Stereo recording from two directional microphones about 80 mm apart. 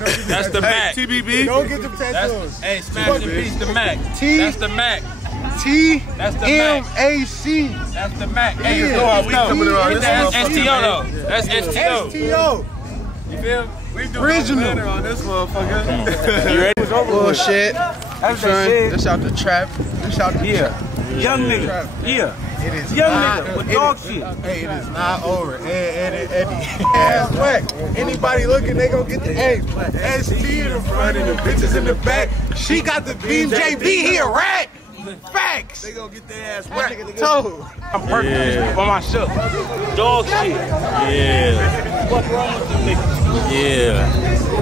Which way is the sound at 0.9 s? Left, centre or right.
Centre.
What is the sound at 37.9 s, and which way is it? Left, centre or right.
Speech, centre.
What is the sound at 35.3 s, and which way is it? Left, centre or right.
Speech, centre.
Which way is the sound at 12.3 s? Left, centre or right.
Right.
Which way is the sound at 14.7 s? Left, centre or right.
Centre.